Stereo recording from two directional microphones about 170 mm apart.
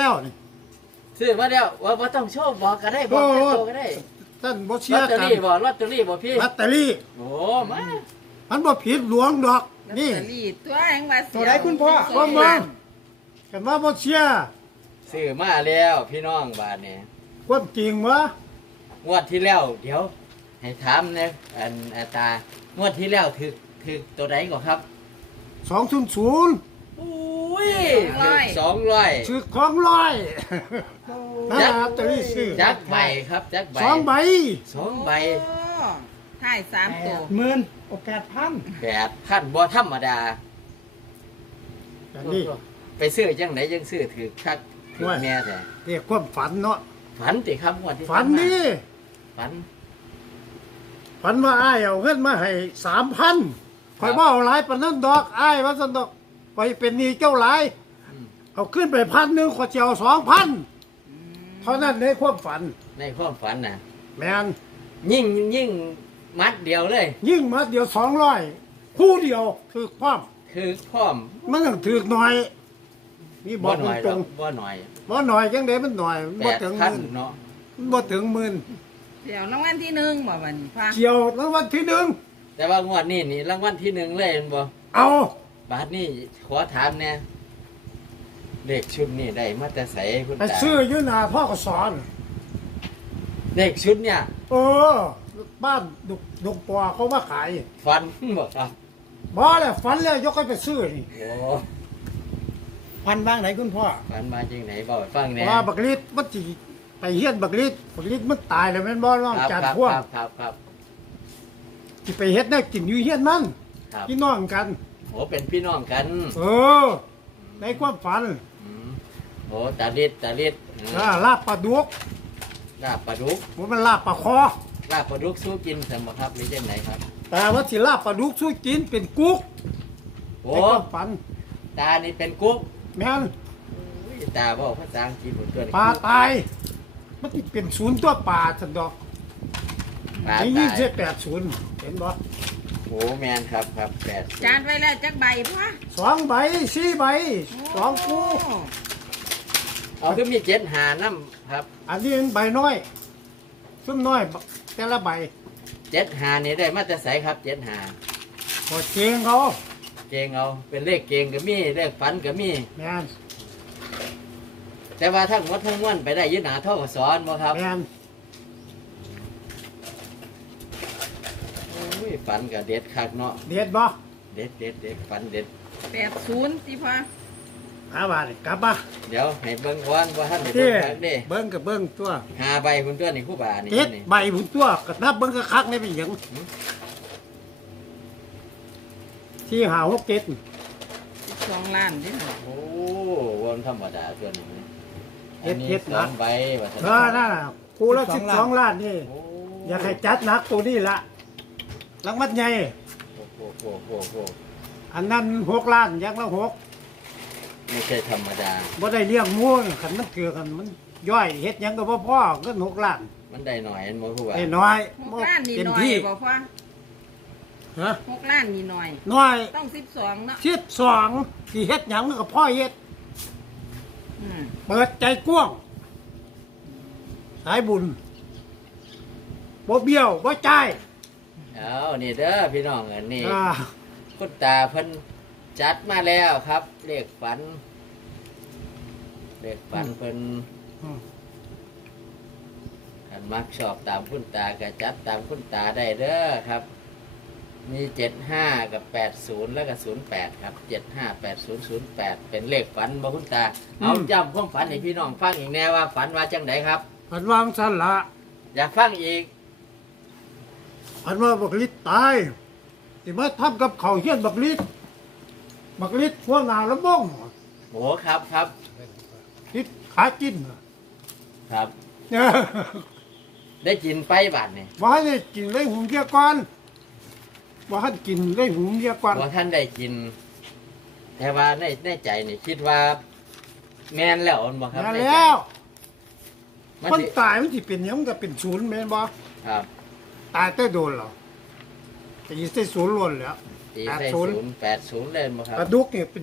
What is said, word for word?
แล้วนี่ซื้อมาแล้วว่าบ่ต้องโชว์บอกก็ได้บอกโตก็ได้ท่านบ่เชื่อกันลอตเตอรี่บ่ลอตเตอรี่บ่พี่ลอตเตอรี่โอ้มามันบ่ผิดหลวงดอกนี่ลอตเตอรี่ตัวแห่งว่าเสียตัวไหนคุณพ่อบ่บ่แต่ว่าบ่เชื่อซื้อมาแล้วพี่น้องบาดนี้ความจริงวะงวดที่แล้วเดี๋ยวให้ถามนะอันอาตางวดที่แล้วถึกถึกตัวไหนก่อนครับสองศูนย์ศูนย์อุ้ยถึกสองร้อยถึกของร้อยจักตรีซื้อจักใบครับจักใบสองใบสองใบให้สามตัวหมื่นโอ้แปดพันแปดพันบ่ธรรมดานี่ไปซื้อจังไหนจังซื้อถือคักถือแม่แต่เรียกความฝันเนาะฝันติครับวันที่ฝันนี่ฝันฝันว่าอ้ายเอาเงินมาให้สามพันคอยบ่เอาหลายปานนั้นดอกอ้ายว่าซั่นดอกไปเป็นหนี้เจ้าหลายเอาขึ้นไปพันหนึ่งขอเจียวสองพันเท่านั้นในความฝันในความฝันน่ะแม่นยิ่งยิ่งมัดเดียวเลยยิ่งมัดเดียวสองร้อยคู่เดียวถือพร้อมถือพร้อมมันต้องถือหน่อยนี่บอกตรงบ่หน่อยบ่หน่อยจังได๋มันหน่อยบ่ถึงหมื่นเนาะบ่ถึงหมื่นเดี๋ยวรางวัลที่หนึ่งบ่วันนี้พ่อเกี่ยวรางวัลที่หนึ่งแต่ว่างวดนี้นี่รางวัลที่หนึ่งเลยเห็นบ่เอาบาทนี้ขอถามแน่เลขชุดนี้ได้มาแต่ไสคุณตาไปซื้ออยู่หน้าพ่อก็สอนเลขชุดเนี่ยเออบ้านดุกดุกปอเขามาขายฝันบ่ครับบ่แล้วฝันแล้วยกให้ไปซื้อนี่โอ้ฟันบ้างไหนคุณพ่อฟันมาจริงไหนบอกฟังเนี่ยว่าบักฤทธิ์มันจีไปเฮี้ยนบักฤทธิ์บักฤทธิ์มันตายแล้วแม่นบ่น้องจันพ่วงครับครับครับจีไปเฮ็ดแนวกินอยู่เฮี้ยนมันพี่น้องกันโอ้เป็นพี่น้องกันเออในความฝันโอ้ตาฤทธิ์ตาฤทธิ์ลาบปลาดุกลาบปลาดุกมันลาบปลาคอลาบปลาดุกสู้กินสมบัติครับหรือเช่นไหนครับแต่ว่าที่ลาบปลาดุกสู้กินเป็นกุ๊กโอ้ฝันตานี่เป็นกุ๊กแม่นตาบอกภาษาอังกฤษหมดตัวปลาตายมันติดเป็นศูนย์ตัวปลาสันดอกปลาตายยี่สิบแปดศูนย์เห็นบ่โอ้แมนครับครับแปดจานไว้แล้วจักใบพ่อสองใบสี่ใบสองคู่เอาคือมีเจ็ดหาน้ำครับอันนี้ใบน้อยซุ้มน้อยแต่ละใบเจ็ดหานี่ได้มาจะใส่ครับเจ็ดหาพอเชียงเขาเก่งเอาเป็นเลขเก่งก็มีเลขฝันก็มีแม่นแต่ว่าทั้งหมดทั้งมวลไปได้ยึดหนาเท่ากับสอนบ่ครับแม่นโอ้ยฝันกับเด็ดคักเนาะเด็ดบ่เด็ดเด็ดเด็ดฝันเด็ดแปดศูนย์สิพ่อห้าบาทกลับมาเดี๋ยวให้เบิ้งวันว่าท่านเบิ้งคักเด้เบิ้งกับเบิ้งตัวห้าใบคุณตัวนี่คู่บานี่เจ็ดใบคุณตัวกับนับเบิ้งกับคักนี่เป็นยังที่หาหกเจ็ดสองล้านดิโอ้วันธรรมดาตัวนี้เจ็ดเจ็ดสองใบว่าเออน่าคูละสิบสองล้านนี่อยากให้จัดนักตัวนี้ละรางวัลใหญ่อันนั้นหกล้านยังละหกไม่ใช่ธรรมดาบ่ได้เลี้ยงม้วนขันมันเกลือกันมันย่อยเฮ็ดยังก็พ่อก็หกล้านมันได้หน่อยมันพูดว่าได้น้อยหกล้านนี่น้อยบ่พ่อฮะหกล้านนี่หน่อยหน่อยต้องสิบสองเนาะสิบสองที่เฮ็ดหยังกับพ่อเฮ็ดเปิดใจกว้างสายบุญบ่เบี้ยวบ่ใจเอานี่เด้อพี่น้องอันนี้คุณตาเพิ่นจัดมาแล้วครับเลขฝันเลขฝันเพิ่นขันมักชอบตามคุณตาก็จัดตามคุณตาได้เด้อครับมีเจ็ดห้ากับแปดศูนย์แล้วก็ศูนย์แปดครับเจ็ดห้าแปดศูนย์ศูนย์แปดเป็นเลขฝันบ่คุณตาเอาจำความฝันให้พี่น้องฟังอีกแน่ว่าฝันว่าจังไดครับฝันวางสั้นละอยากฟังอีกฝันว่าบักฤทธิ์ตายที่มาทำกับเขาเฮี้ยนบักฤทธิ์บักฤทธิ์หัวหน้าละบ้งโอ้ครับครับฤทธิ์ขากินครับได้กินไปบาดนี่ว่าได้กินได้หุงเกี่ยก่อนว่าท่านกินได้หุงเยอะกว่าว่าท่านได้กินแต่ว่าในในใจนี่คิดว่าแมนแล้วบ่ครับแมนแล้วคนตายมันที่เป็นยังก็เป็นศูนย์แมนบ่ครับตายแต่โดนหรอตีใส่ศูนย์ล้วนแล้วตีใส่ศูนย์แปดศูนย์เลยบ่ครับกระดูกเนี่ย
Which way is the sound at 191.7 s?
60° right (ahead or behind).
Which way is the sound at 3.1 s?
5° left (ahead or behind).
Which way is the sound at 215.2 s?
60° right (ahead or behind).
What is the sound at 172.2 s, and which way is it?
Speech, 55° left (ahead or behind).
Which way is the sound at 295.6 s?
5° left (ahead or behind).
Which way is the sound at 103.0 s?
45° left (ahead or behind).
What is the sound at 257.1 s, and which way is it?
A man's voice, centre (ahead or behind).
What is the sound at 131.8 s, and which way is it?
Speech, 50° left (ahead or behind).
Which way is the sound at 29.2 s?
5° left (ahead or behind).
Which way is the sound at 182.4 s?
55° left (ahead or behind).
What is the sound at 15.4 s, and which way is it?
Speech, 55° left (ahead or behind).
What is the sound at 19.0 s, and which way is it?
Speech, 55° left (ahead or behind).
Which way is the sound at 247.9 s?
50° left (ahead or behind).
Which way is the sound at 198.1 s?
40° left (ahead or behind).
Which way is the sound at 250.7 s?
50° left (ahead or behind).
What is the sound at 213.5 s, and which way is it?
Speech, 55° left (ahead or behind).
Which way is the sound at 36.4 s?
60° right (ahead or behind).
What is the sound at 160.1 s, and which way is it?
Speech, 55° left (ahead or behind).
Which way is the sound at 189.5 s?
5° left (ahead or behind).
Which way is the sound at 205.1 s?
5° left (ahead or behind).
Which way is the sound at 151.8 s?
5° left (ahead or behind).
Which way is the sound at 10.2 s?
60° right (ahead or behind).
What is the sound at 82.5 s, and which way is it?
A man's voice, 60° left (ahead or behind).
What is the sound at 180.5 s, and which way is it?
Speech, 10° left (ahead or behind).